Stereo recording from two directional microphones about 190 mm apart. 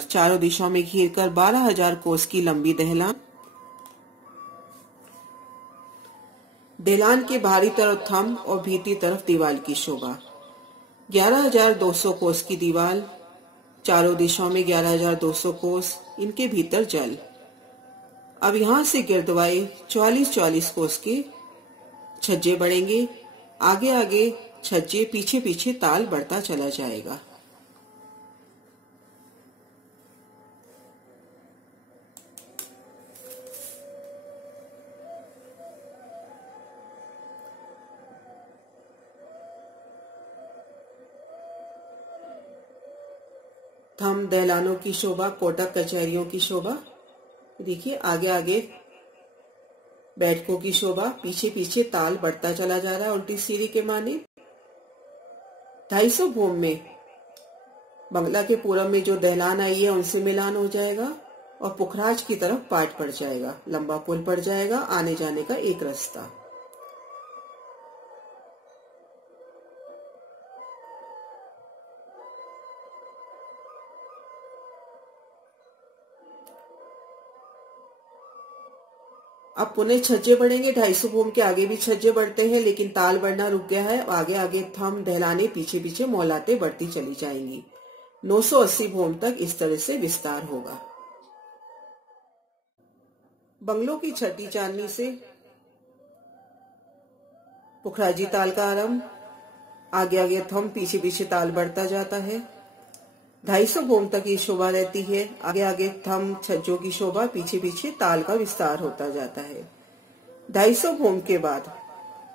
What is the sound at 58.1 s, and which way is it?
Speech, 25° right (ahead or behind).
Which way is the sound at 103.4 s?
15° right (ahead or behind).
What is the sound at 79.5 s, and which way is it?
Speech, 25° right (ahead or behind).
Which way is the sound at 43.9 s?
25° right (ahead or behind).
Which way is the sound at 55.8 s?
25° right (ahead or behind).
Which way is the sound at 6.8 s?
30° right (ahead or behind).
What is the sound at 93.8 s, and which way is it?
Speech, 15° right (ahead or behind).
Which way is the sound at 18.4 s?
35° right (ahead or behind).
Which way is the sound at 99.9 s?
15° right (ahead or behind).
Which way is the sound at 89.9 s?
25° right (ahead or behind).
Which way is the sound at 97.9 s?
15° right (ahead or behind).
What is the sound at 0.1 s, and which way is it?
Speech, 35° right (ahead or behind).